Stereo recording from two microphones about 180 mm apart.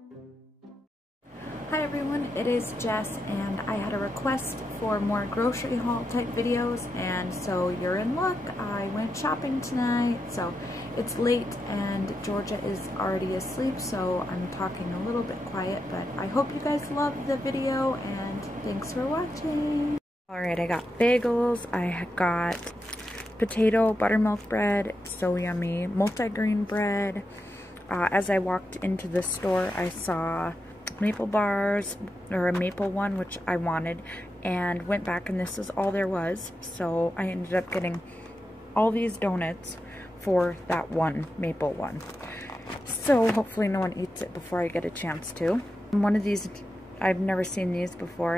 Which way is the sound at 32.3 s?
5° left (ahead or behind).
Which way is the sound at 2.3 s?
15° left (ahead or behind).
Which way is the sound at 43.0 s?
10° left (ahead or behind).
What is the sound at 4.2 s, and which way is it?
Speech, 15° left (ahead or behind).